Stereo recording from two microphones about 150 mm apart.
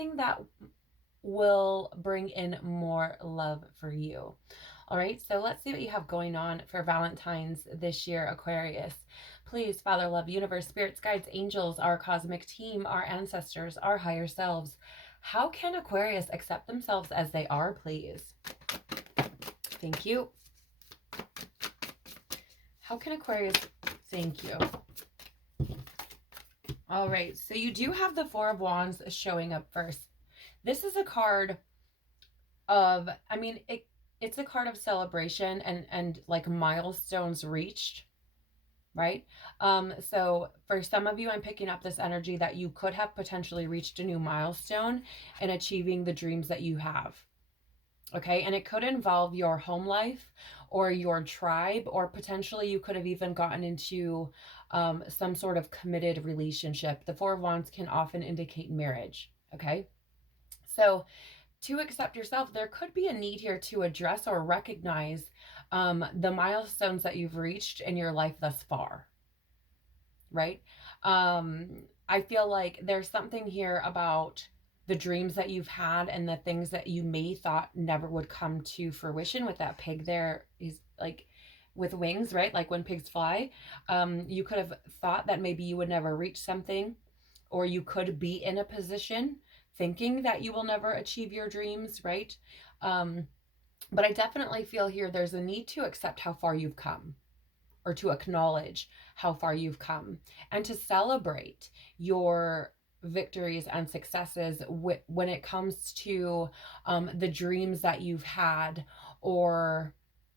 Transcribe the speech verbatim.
that will bring in more love for you. All right, so let's see what you have going on for Valentine's this year, Aquarius. Please, Father, love, universe, spirits, guides, angels, our cosmic team, our ancestors, our higher selves. How can Aquarius accept themselves as they are, please? Thank you. How can Aquarius, thank you. All right, so you do have the Four of Wands showing up first. This is a card of, I mean, it, it's a card of celebration and, and like milestones reached, right? Um, so for some of you, I'm picking up this energy that you could have potentially reached a new milestone in achieving the dreams that you have. Okay, and it could involve your home life or your tribe, or potentially you could have even gotten into um, some sort of committed relationship. The Four of Wands can often indicate marriage, okay? So to accept yourself, there could be a need here to address or recognize um, the milestones that you've reached in your life thus far, right? Um, I feel like there's something here about the dreams that you've had and the things that you may thought never would come to fruition. With that pig there, is like with wings, right? Like when pigs fly, um, you could have thought that maybe you would never reach something, or you could be in a position thinking that you will never achieve your dreams, right? Um, but I definitely feel here there's a need to accept how far you've come, or to acknowledge how far you've come, and to celebrate your victories and successes w when it comes to um, the dreams that you've had, or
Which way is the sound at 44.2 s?
40° left (ahead or behind).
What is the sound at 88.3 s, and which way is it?
Speech, 40° left (ahead or behind).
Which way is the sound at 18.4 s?
25° left (ahead or behind).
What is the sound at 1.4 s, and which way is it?
Speech, 35° left (ahead or behind).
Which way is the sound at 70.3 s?
40° left (ahead or behind).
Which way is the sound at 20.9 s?
25° left (ahead or behind).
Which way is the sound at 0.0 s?
30° left (ahead or behind).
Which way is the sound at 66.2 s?
35° left (ahead or behind).